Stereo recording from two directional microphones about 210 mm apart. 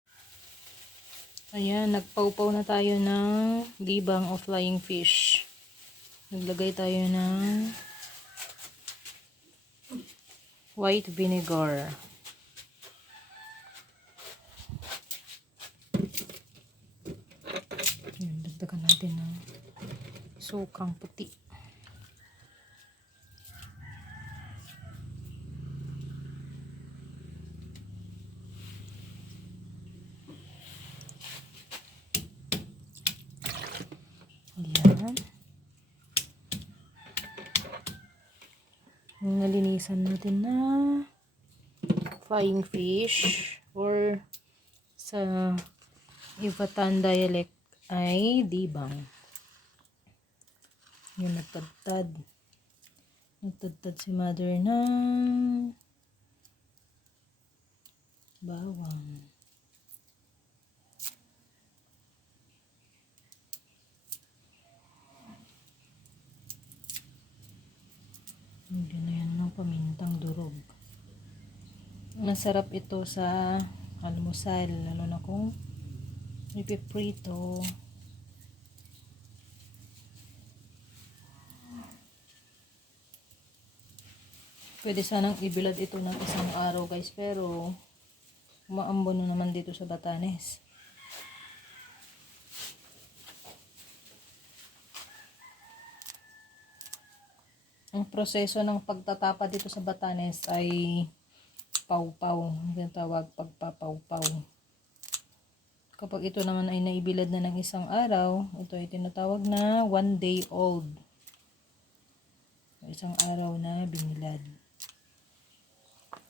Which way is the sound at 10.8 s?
10° right (ahead or behind).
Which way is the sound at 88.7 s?
25° left (ahead or behind).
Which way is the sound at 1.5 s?
10° left (ahead or behind).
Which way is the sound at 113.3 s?
25° left (ahead or behind).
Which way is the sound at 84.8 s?
20° left (ahead or behind).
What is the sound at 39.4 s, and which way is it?
Speech, 10° right (ahead or behind).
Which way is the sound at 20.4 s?
20° right (ahead or behind).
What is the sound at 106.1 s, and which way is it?
A woman's voice, 20° left (ahead or behind).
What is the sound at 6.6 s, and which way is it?
Speech, 10° left (ahead or behind).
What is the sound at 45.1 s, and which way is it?
Speech, 20° right (ahead or behind).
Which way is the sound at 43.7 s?
35° right (ahead or behind).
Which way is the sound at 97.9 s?
20° left (ahead or behind).